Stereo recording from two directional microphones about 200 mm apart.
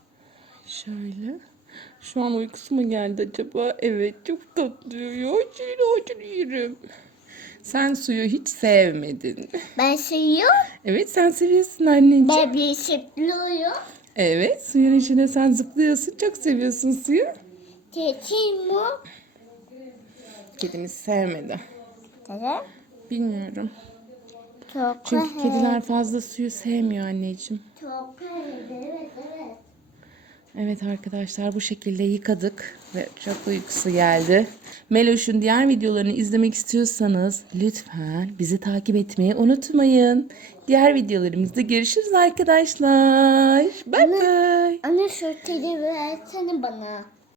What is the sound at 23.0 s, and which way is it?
Speech, 45° right (ahead or behind).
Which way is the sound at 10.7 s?
45° right (ahead or behind).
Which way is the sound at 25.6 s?
35° right (ahead or behind).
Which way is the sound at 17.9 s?
30° left (ahead or behind).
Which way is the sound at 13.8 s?
40° right (ahead or behind).